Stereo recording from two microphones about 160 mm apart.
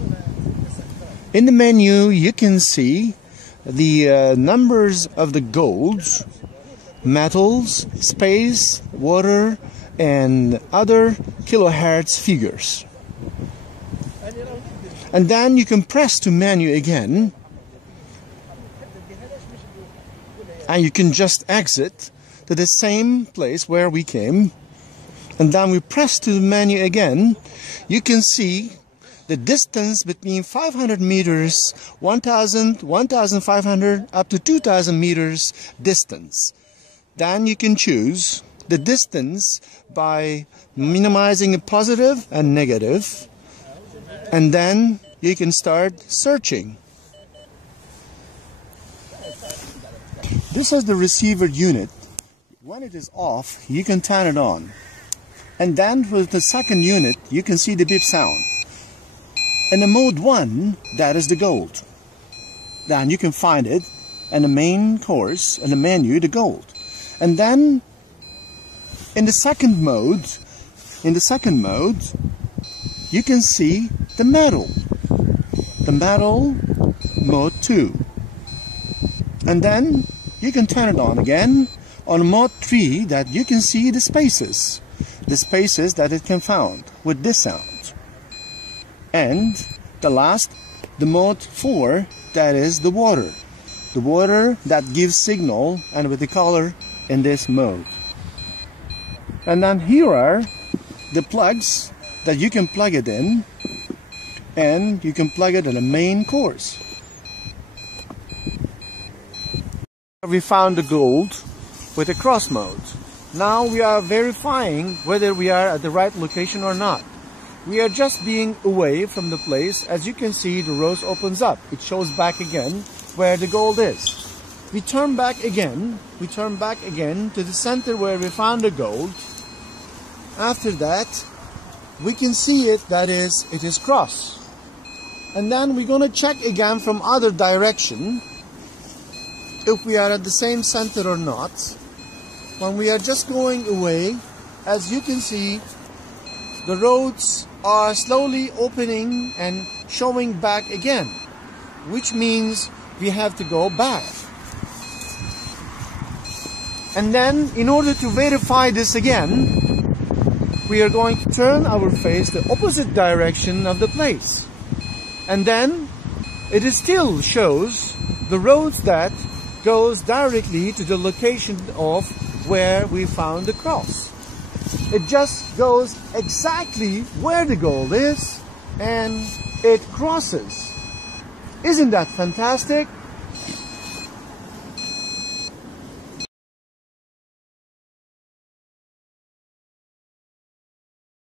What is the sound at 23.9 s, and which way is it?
Speech, 50° left (ahead or behind).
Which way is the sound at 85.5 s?
70° left (ahead or behind).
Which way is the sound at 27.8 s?
70° left (ahead or behind).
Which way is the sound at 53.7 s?
75° left (ahead or behind).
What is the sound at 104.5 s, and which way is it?
Speech, 70° left (ahead or behind).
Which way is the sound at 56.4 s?
50° left (ahead or behind).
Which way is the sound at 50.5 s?
40° left (ahead or behind).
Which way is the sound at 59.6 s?
75° left (ahead or behind).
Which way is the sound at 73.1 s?
75° left (ahead or behind).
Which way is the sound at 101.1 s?
90° left.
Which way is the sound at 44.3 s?
65° left (ahead or behind).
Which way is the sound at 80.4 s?
80° left.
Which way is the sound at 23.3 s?
60° left (ahead or behind).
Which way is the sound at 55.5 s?
80° left.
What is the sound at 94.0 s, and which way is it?
Speech, 40° left (ahead or behind).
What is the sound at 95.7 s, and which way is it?
Speech, 55° left (ahead or behind).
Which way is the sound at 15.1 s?
50° left (ahead or behind).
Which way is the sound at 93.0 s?
55° left (ahead or behind).